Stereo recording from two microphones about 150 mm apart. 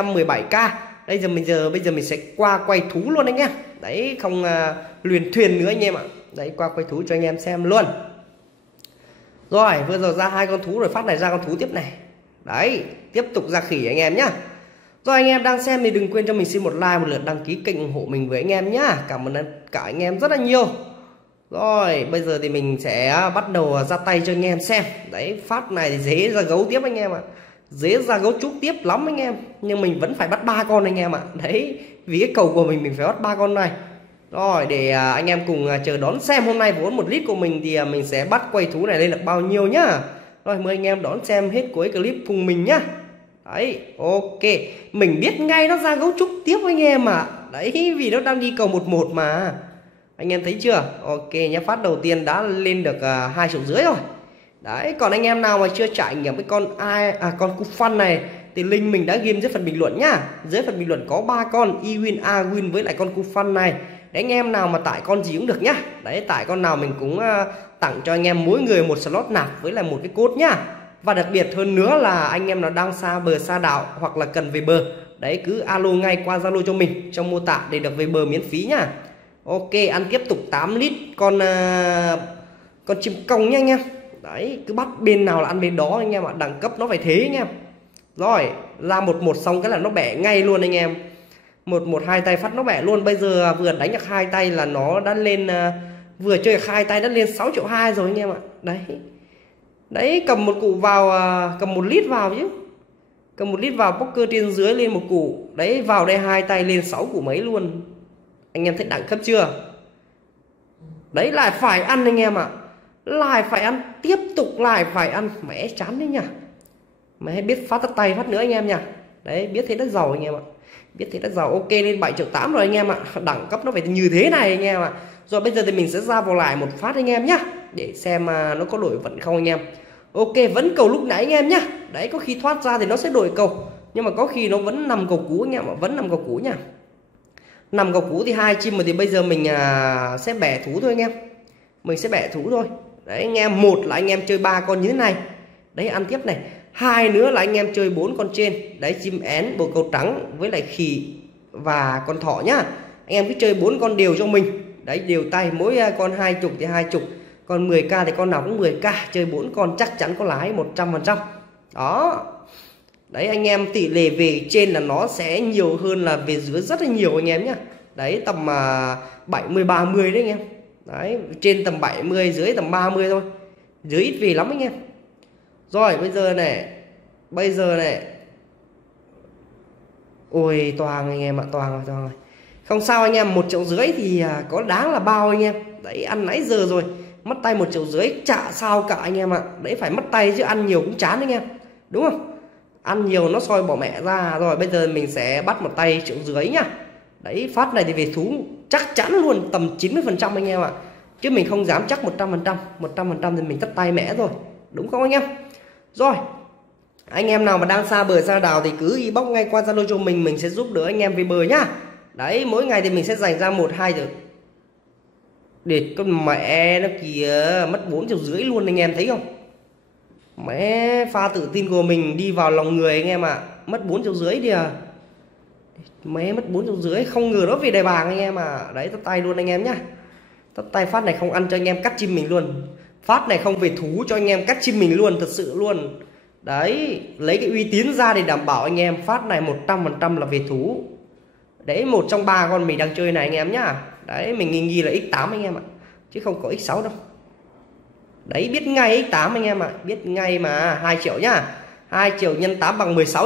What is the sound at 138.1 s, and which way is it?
A man's voice, 15° left (ahead or behind).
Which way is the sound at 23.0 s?
20° left (ahead or behind).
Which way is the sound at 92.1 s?
15° left (ahead or behind).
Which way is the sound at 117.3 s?
15° left (ahead or behind).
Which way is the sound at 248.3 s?
15° left (ahead or behind).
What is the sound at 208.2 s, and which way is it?
A man's voice, 30° left (ahead or behind).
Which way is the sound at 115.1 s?
15° left (ahead or behind).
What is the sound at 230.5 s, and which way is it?
Speech, 15° left (ahead or behind).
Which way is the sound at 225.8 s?
15° left (ahead or behind).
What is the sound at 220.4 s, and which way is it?
A man's voice, 15° left (ahead or behind).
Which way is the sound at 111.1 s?
15° left (ahead or behind).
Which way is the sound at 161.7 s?
15° left (ahead or behind).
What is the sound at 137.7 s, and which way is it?
Speech, 15° left (ahead or behind).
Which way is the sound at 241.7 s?
15° left (ahead or behind).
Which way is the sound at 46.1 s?
20° left (ahead or behind).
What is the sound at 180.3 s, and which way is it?
A man's voice, 15° left (ahead or behind).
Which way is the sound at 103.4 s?
15° left (ahead or behind).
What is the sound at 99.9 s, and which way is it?
Speech, 15° left (ahead or behind).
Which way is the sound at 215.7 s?
10° left (ahead or behind).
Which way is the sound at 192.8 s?
15° left (ahead or behind).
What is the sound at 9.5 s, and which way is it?
A man's voice, 15° left (ahead or behind).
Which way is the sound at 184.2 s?
15° left (ahead or behind).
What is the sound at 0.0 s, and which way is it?
A man's voice, 15° left (ahead or behind).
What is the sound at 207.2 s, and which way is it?
A man's voice, 20° left (ahead or behind).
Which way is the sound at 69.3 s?
15° left (ahead or behind).